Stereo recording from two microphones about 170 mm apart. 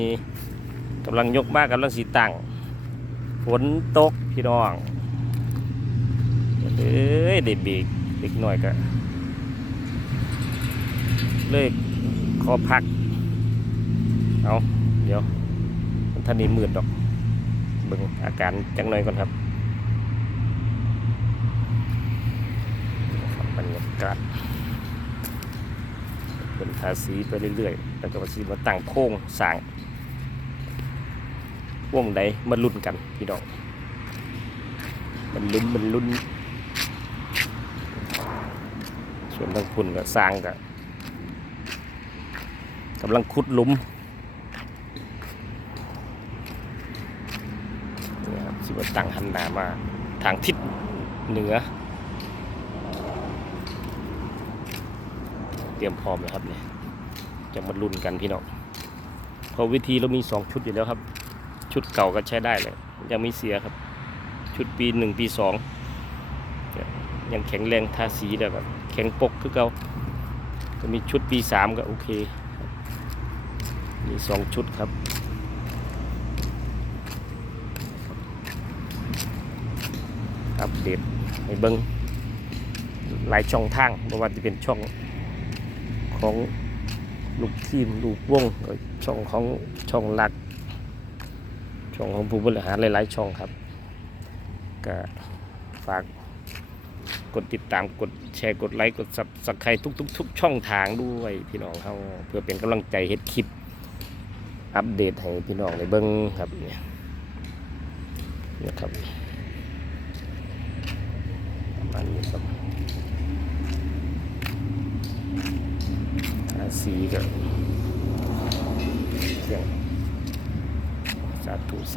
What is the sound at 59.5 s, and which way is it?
Speech, 5° right (ahead or behind).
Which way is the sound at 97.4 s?
10° right (ahead or behind).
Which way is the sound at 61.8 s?
Centre (ahead or behind).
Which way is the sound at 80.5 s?
25° right (ahead or behind).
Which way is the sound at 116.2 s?
5° right (ahead or behind).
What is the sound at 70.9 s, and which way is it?
Speech, 5° right (ahead or behind).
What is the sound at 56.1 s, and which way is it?
Speech, 5° left (ahead or behind).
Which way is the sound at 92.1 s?
10° right (ahead or behind).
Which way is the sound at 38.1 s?
5° right (ahead or behind).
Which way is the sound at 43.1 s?
15° right (ahead or behind).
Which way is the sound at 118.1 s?
35° left (ahead or behind).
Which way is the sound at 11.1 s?
30° right (ahead or behind).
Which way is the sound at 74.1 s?
10° right (ahead or behind).